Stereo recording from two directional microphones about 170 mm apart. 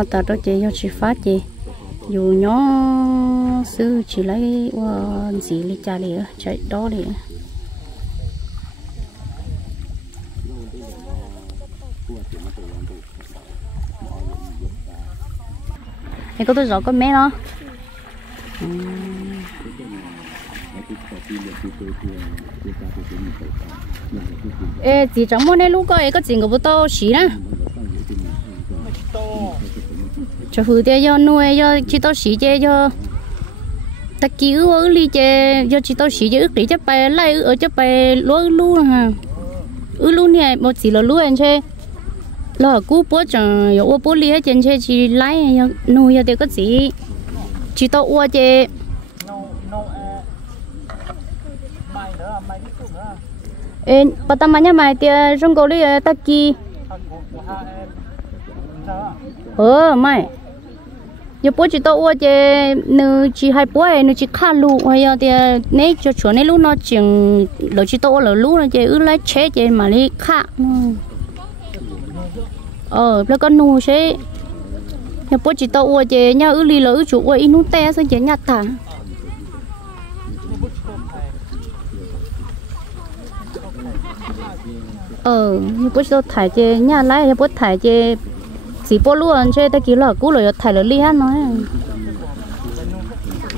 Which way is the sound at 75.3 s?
35° right (ahead or behind).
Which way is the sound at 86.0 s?
15° right (ahead or behind).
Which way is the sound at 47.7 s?
50° right (ahead or behind).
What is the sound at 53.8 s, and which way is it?
A woman's voice, 10° right (ahead or behind).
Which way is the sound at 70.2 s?
45° right (ahead or behind).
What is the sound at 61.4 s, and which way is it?
Speech, centre (ahead or behind).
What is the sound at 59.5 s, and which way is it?
Speech, centre (ahead or behind).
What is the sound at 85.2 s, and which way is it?
Speech, 35° right (ahead or behind).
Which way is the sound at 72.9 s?
30° right (ahead or behind).